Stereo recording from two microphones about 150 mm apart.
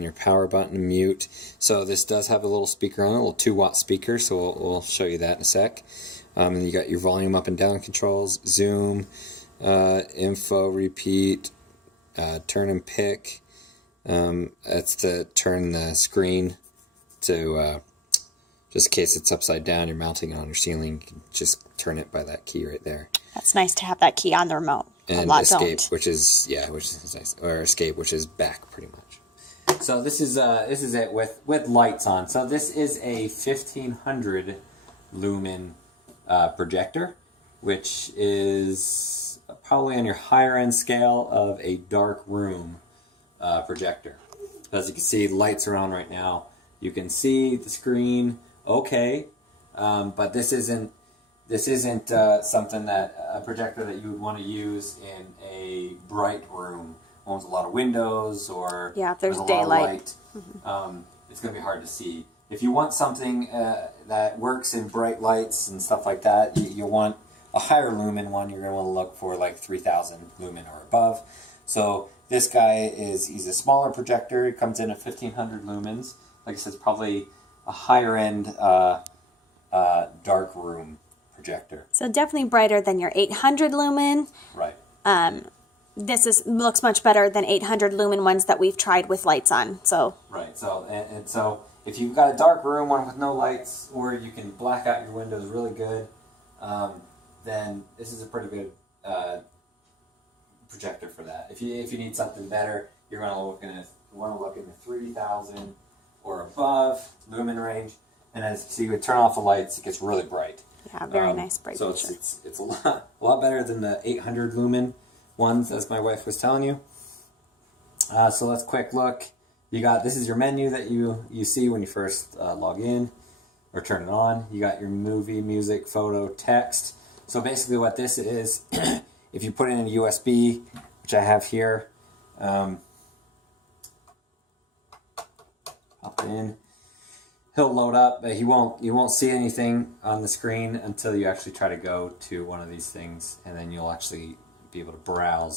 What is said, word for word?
your power button, mute. So this does have a little speaker on it, a little two watt speaker, so we'll, we'll show you that in a sec. Um, and you got your volume up and down controls, zoom, uh, info, repeat, uh, turn and pick. Um, that's to turn the screen to, uh, just in case it's upside down, you're mounting it on your ceiling, you can just turn it by that key right there. That's nice to have that key on the remote. And escape, don't. which is, yeah, which is nice. Or escape, which is back pretty much. So this is uh, this is it with, with lights on. So this is a fifteen hundred lumen uh, projector, which is probably on your higher end scale of a dark room uh, projector. As you can see, lights are on right now. You can see the screen okay, um, but this isn't this isn't uh, something that a projector that you would want to use in a bright room. One with a lot of windows or yeah, if there's a daylight. Lot of light. Mm-hmm. um, it's going to be hard to see. If you want something uh, that works in bright lights and stuff like that, you, you want a higher lumen one. You're going to want to look for like three thousand lumen or above. So this guy is he's a smaller projector. It comes in at fifteen hundred lumens. Like I said, it's probably a higher end uh, uh, dark room projector. So definitely brighter than your eight hundred lumen. Right. Um, this is looks much better than eight hundred lumen ones that we've tried with lights on. So right. So and, and so if you've got a dark room, one with no lights, or you can black out your windows really good, um, then this is a pretty good uh, projector for that. If you if you need something better, you're going to look in a, want to look in the three thousand or above lumen range. And as you see, you turn off the lights, it gets really bright. Yeah, very um, nice bright so picture. So it's, it's, it's a lot, a lot better than the eight hundred lumen ones, as my wife was telling you. Uh, so let's quick look. You got, this is your menu that you, you see when you first uh, log in or turn it on. You got your movie, music, photo, text. So basically what this is, if you put it in a U S B, which I have here, um, pop it in. He'll load up, but he won't. You won't see anything on the screen until you actually try to go to one of these things, and then you'll actually be able to browse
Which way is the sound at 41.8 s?
90° left.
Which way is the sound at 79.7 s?
50° left (ahead or behind).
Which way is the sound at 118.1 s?
70° left (ahead or behind).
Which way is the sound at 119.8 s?
70° left (ahead or behind).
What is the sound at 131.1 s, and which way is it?
Speech, 75° left (ahead or behind).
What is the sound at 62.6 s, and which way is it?
Speech, 30° left (ahead or behind).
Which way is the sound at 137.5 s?
90° left.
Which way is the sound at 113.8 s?
90° left.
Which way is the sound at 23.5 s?
10° left (ahead or behind).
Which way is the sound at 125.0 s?
80° left.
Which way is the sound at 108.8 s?
5° left (ahead or behind).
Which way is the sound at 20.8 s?
90° left.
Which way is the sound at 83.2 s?
15° left (ahead or behind).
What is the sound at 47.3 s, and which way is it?
Speech, 90° left.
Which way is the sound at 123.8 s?
85° left.